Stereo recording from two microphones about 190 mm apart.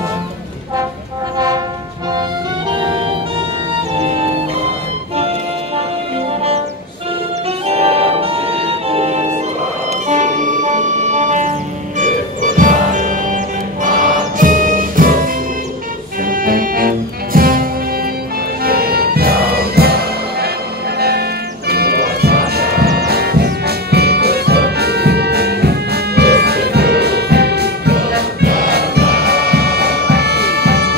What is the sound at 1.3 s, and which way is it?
Train, 20° right (ahead or behind).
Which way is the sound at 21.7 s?
55° right (ahead or behind).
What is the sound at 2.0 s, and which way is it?
Music, 20° right (ahead or behind).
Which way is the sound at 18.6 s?
55° right (ahead or behind).